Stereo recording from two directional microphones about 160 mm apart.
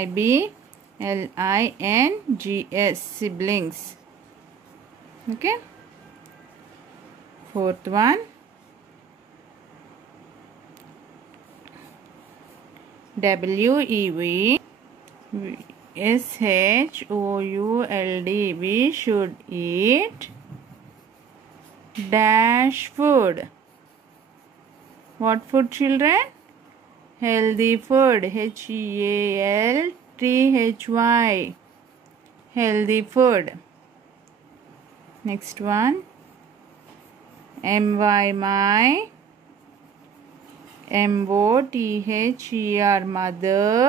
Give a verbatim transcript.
B L I N G S, siblings. Okay. Fourth one, W E V S H O U L D, we should eat dash food. What food, children? Healthy food. H E A L T H Y, healthy food. Next one, M Y my, M O T H E R, mother.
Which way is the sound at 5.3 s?
20° right (ahead or behind).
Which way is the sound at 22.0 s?
15° right (ahead or behind).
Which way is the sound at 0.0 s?
15° right (ahead or behind).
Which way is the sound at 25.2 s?
20° right (ahead or behind).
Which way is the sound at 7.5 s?
20° right (ahead or behind).